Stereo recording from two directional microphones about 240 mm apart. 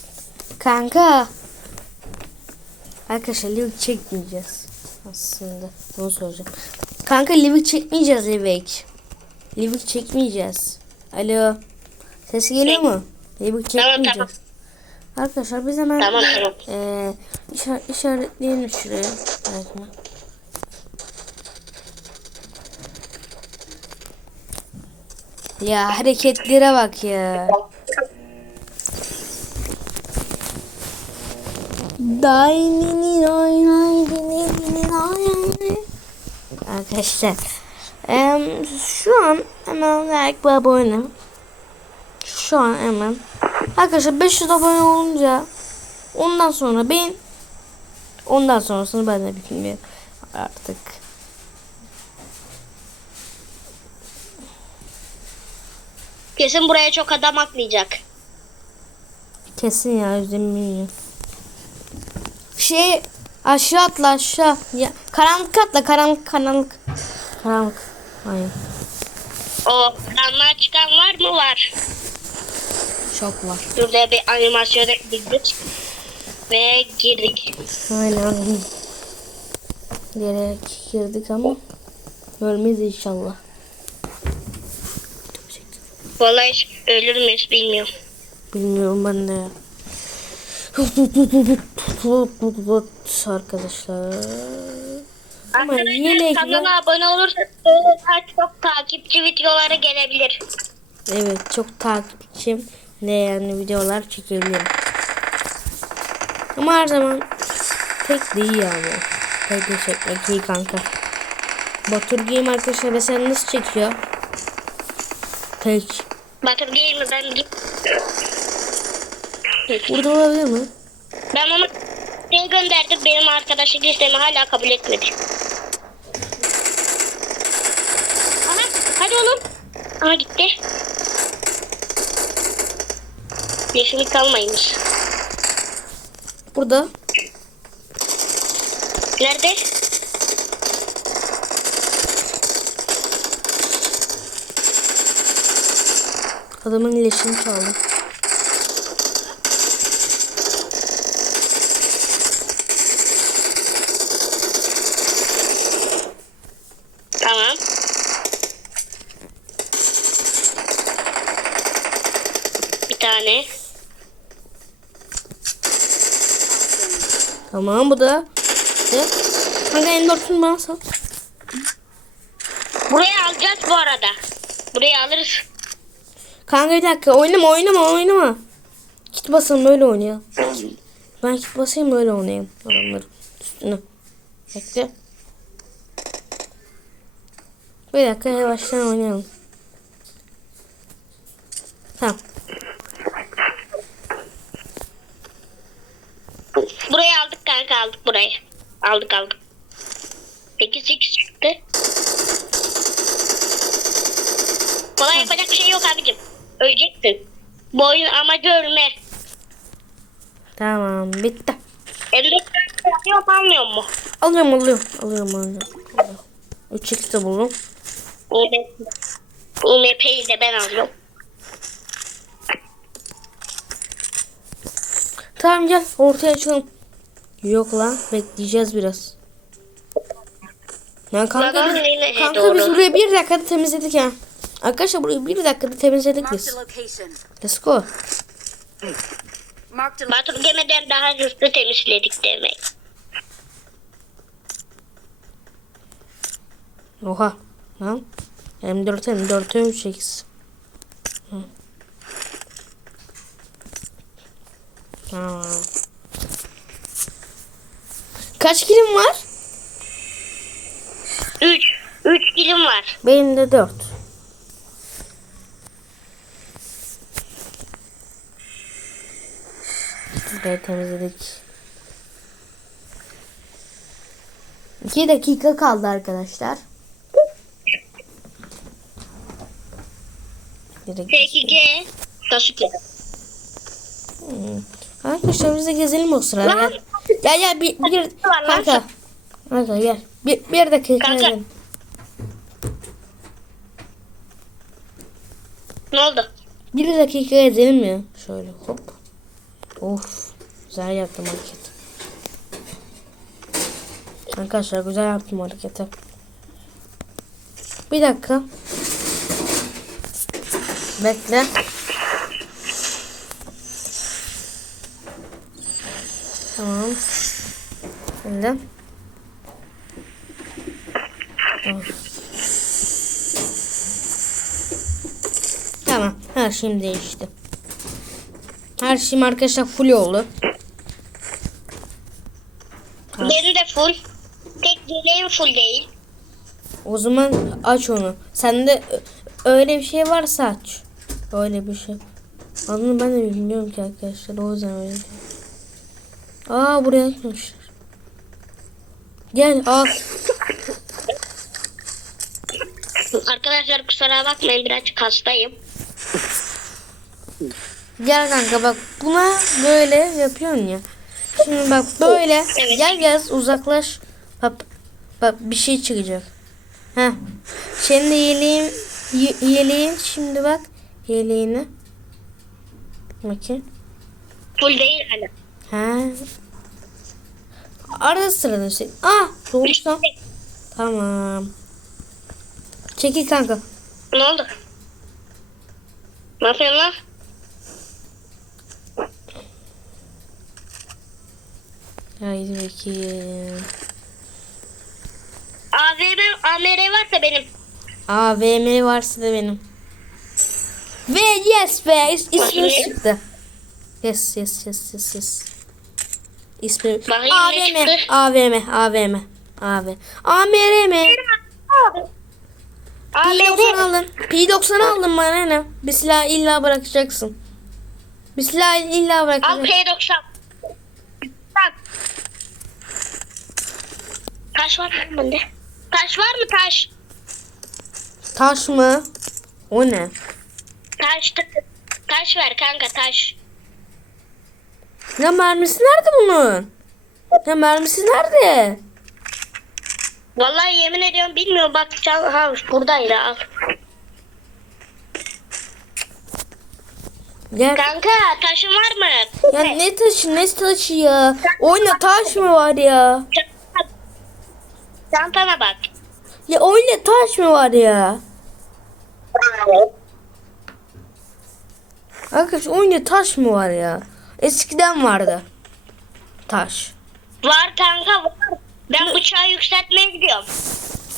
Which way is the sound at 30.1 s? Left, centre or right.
Centre.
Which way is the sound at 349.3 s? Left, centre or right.
Centre.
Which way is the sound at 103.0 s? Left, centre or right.
Centre.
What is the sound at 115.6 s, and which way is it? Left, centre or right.
Speech, centre.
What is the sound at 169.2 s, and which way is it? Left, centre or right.
Sewing machine, centre.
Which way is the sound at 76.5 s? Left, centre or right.
Right.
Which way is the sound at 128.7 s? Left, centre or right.
Centre.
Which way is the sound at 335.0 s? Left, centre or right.
Centre.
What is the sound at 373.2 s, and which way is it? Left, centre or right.
Speech, centre.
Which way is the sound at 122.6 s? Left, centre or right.
Centre.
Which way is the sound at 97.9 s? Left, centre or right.
Right.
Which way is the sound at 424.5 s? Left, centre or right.
Centre.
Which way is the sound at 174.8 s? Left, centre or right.
Centre.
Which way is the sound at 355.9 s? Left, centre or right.
Centre.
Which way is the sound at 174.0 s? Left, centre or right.
Right.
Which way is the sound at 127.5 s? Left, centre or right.
Centre.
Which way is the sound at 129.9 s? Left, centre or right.
Centre.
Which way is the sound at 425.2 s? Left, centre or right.
Centre.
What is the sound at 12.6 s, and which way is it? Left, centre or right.
Speech, centre.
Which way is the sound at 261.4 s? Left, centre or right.
Right.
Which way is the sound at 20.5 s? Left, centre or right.
Centre.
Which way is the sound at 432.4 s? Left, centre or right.
Right.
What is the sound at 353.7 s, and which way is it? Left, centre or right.
A woman's voice, centre.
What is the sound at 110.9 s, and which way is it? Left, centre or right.
Machine gun, centre.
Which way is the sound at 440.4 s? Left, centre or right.
Right.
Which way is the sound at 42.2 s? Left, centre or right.
Centre.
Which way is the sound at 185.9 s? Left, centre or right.
Left.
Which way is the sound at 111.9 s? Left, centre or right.
Centre.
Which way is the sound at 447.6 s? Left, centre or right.
Centre.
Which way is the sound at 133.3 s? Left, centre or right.
Centre.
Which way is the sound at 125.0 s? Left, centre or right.
Centre.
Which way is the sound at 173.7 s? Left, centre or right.
Right.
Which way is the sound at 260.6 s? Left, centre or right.
Centre.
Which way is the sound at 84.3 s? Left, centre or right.
Centre.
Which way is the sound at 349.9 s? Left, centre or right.
Centre.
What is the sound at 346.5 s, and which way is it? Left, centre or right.
A woman's voice, centre.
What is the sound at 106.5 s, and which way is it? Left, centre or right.
Speech, centre.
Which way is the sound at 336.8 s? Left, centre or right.
Centre.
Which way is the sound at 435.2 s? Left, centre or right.
Centre.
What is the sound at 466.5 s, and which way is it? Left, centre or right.
A woman's voice, centre.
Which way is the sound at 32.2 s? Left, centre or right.
Centre.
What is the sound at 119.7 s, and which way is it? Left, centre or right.
Speech, centre.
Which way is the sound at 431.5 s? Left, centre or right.
Centre.